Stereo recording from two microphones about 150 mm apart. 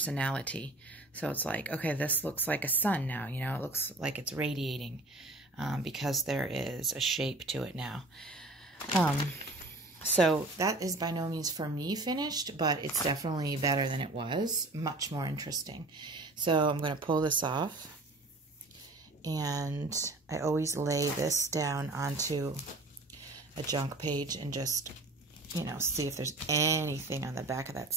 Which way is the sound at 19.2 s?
25° right (ahead or behind).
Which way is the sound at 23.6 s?
30° right (ahead or behind).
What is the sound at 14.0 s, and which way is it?
Speech, 35° right (ahead or behind).